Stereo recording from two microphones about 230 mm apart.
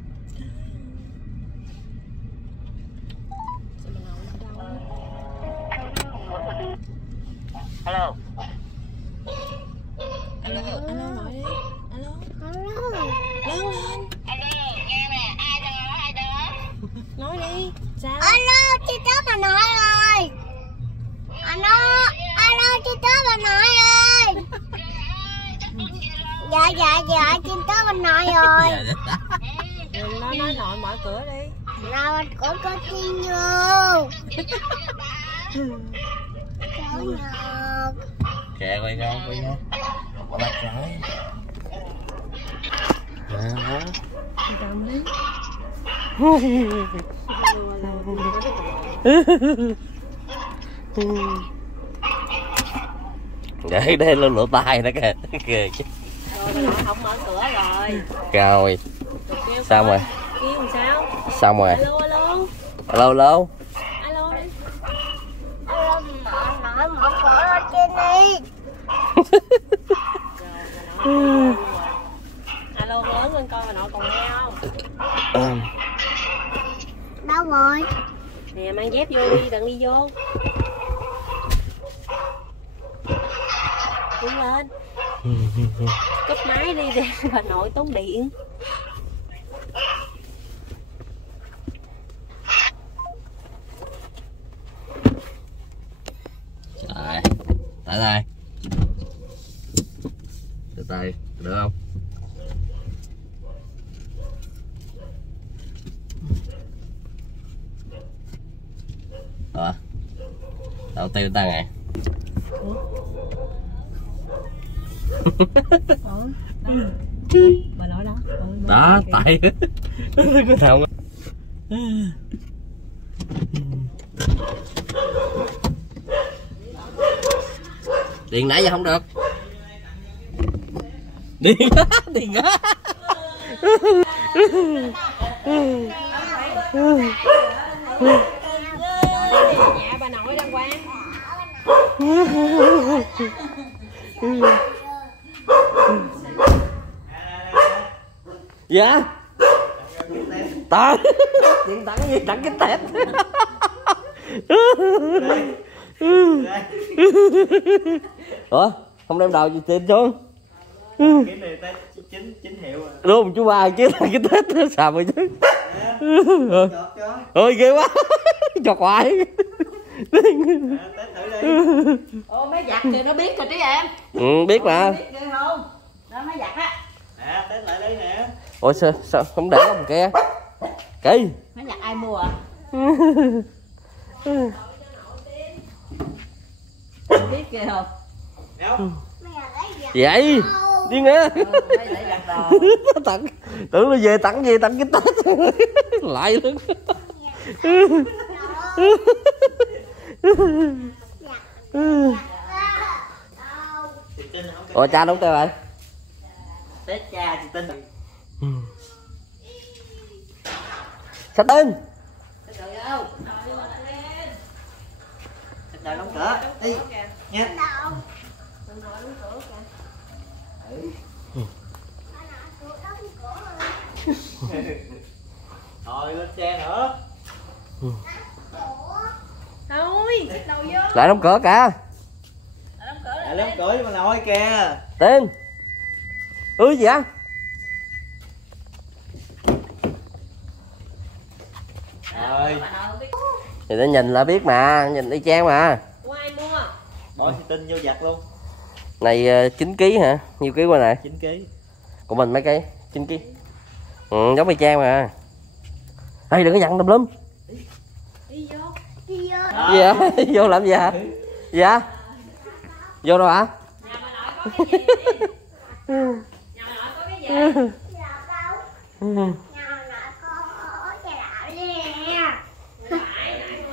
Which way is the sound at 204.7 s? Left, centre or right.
Centre.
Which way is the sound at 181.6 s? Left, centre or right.
Centre.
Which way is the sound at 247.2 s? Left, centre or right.
Right.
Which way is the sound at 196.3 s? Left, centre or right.
Right.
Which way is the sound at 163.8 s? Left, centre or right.
Centre.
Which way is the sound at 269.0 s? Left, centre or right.
Centre.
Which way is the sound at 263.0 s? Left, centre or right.
Centre.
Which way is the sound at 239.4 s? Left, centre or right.
Left.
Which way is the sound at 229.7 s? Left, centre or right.
Left.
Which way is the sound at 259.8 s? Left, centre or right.
Centre.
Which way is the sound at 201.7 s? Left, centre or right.
Centre.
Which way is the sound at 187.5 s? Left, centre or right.
Centre.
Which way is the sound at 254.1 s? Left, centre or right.
Centre.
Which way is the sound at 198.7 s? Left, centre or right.
Centre.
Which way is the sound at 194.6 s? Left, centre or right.
Centre.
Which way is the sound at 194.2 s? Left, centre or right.
Centre.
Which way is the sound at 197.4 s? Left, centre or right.
Centre.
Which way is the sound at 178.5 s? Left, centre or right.
Centre.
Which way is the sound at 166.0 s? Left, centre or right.
Centre.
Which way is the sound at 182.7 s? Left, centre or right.
Centre.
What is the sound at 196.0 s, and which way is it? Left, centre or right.
Speech, centre.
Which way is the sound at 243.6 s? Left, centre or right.
Centre.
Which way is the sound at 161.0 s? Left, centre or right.
Centre.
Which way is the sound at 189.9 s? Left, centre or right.
Centre.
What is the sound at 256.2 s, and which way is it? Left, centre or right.
Speech, centre.